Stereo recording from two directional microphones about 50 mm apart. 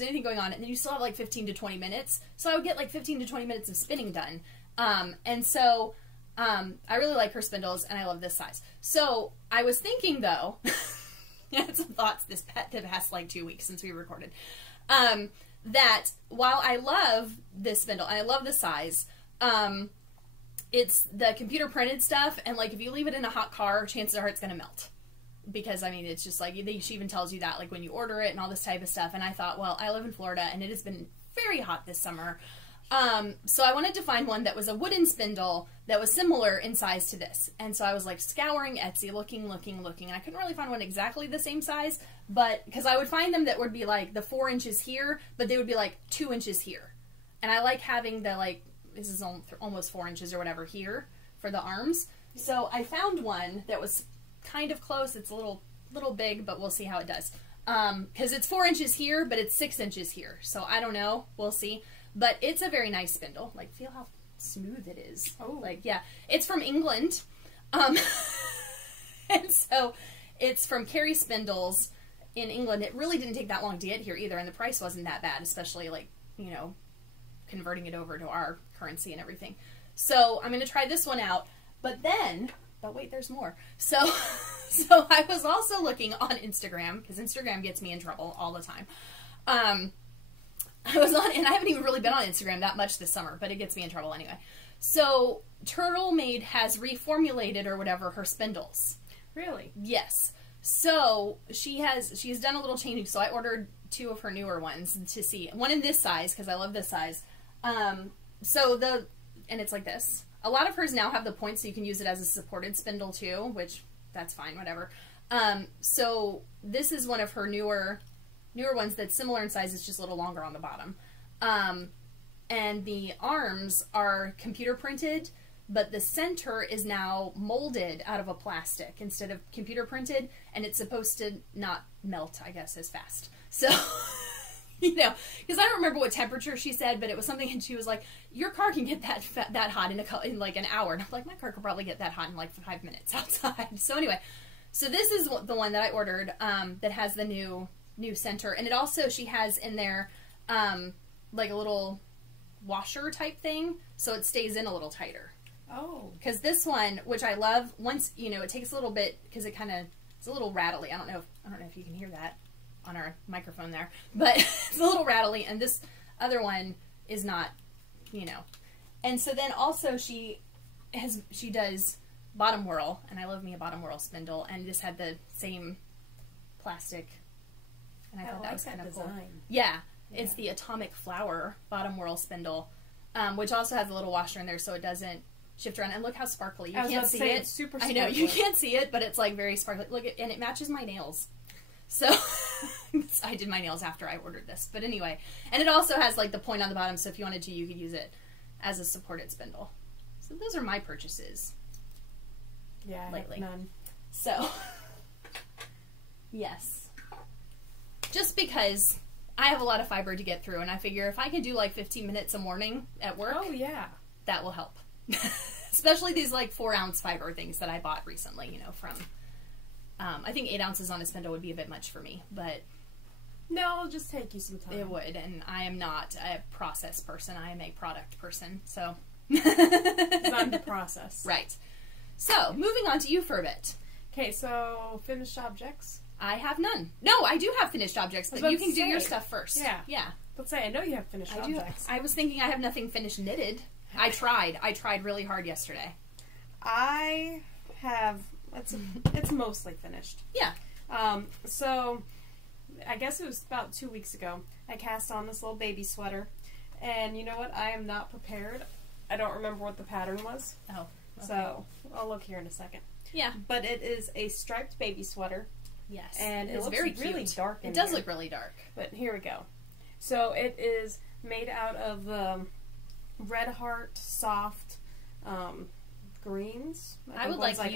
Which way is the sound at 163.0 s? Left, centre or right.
Left.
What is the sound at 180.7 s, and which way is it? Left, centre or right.
A woman's voice, left.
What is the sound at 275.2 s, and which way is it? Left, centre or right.
A woman's voice, left.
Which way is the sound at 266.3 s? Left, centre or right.
Left.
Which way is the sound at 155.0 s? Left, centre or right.
Left.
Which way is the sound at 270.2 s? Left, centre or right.
Left.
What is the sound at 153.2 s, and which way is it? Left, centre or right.
A woman's voice, left.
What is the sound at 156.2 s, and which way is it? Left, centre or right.
A woman's voice, left.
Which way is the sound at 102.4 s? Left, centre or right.
Left.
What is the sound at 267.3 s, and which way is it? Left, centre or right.
Speech, left.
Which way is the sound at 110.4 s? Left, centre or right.
Left.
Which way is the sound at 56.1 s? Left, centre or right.
Left.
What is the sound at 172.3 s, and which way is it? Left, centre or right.
A woman's voice, left.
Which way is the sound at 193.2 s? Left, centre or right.
Left.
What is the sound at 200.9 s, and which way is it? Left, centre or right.
A woman's voice, left.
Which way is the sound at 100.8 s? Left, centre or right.
Left.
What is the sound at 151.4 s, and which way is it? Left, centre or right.
Speech, left.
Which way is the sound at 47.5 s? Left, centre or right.
Left.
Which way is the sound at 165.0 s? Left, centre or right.
Left.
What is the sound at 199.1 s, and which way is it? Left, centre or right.
A woman's voice, left.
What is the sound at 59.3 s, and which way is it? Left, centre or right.
A woman's voice, left.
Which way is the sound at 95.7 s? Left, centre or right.
Left.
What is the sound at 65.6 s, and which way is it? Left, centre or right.
A woman's voice, left.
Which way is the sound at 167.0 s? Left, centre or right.
Left.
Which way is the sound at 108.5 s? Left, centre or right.
Left.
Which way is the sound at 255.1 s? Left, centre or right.
Left.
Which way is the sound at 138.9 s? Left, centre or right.
Left.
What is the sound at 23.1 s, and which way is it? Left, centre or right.
A woman's voice, left.